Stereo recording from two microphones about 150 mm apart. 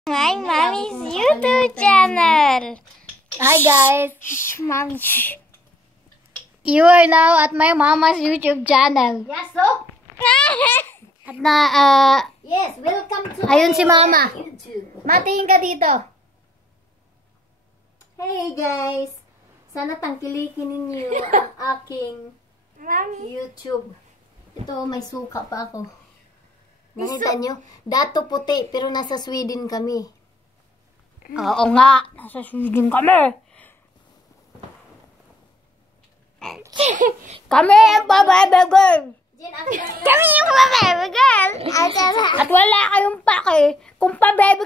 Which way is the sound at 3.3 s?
15° right (ahead or behind).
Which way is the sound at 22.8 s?
60° right (ahead or behind).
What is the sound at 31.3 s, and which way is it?
A woman's voice, 5° left (ahead or behind).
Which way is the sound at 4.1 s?
15° left (ahead or behind).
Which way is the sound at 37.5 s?
5° left (ahead or behind).